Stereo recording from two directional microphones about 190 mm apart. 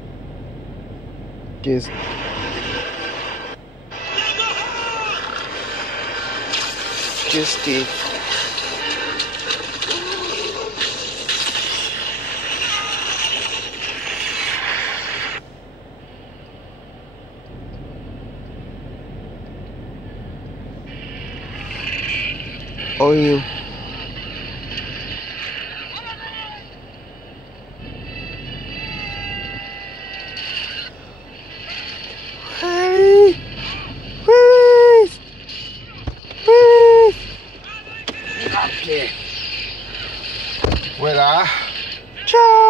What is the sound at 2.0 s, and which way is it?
Vehicle, 45° left (ahead or behind).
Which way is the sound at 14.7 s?
10° left (ahead or behind).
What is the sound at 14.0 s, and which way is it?
Mechanisms, 5° right (ahead or behind).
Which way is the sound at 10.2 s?
55° left (ahead or behind).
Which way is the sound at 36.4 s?
10° left (ahead or behind).